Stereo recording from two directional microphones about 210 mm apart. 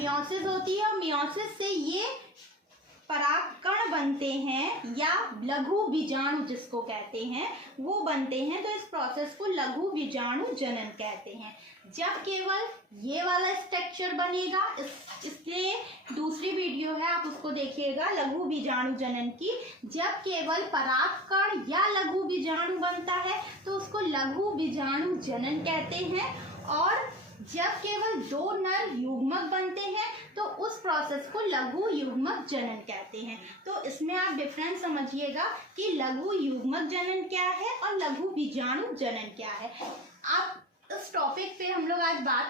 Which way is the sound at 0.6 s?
25° right (ahead or behind).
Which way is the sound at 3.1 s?
25° right (ahead or behind).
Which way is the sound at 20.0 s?
25° right (ahead or behind).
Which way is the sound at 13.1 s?
20° right (ahead or behind).